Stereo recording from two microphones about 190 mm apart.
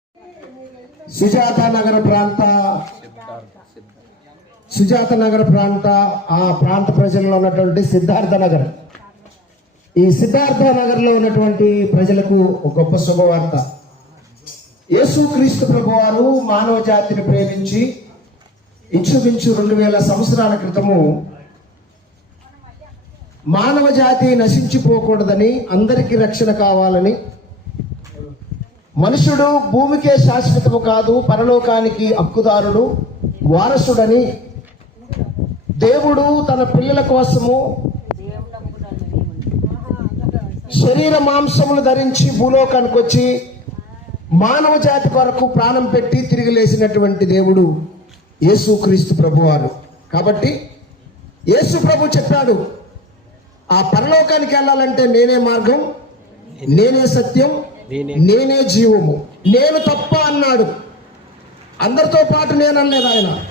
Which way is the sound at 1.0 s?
50° left (ahead or behind).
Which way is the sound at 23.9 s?
55° left (ahead or behind).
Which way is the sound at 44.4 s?
45° left (ahead or behind).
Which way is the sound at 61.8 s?
55° left (ahead or behind).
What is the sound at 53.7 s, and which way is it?
A man's voice, 60° left (ahead or behind).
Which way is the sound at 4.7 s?
55° left (ahead or behind).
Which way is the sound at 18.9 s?
55° left (ahead or behind).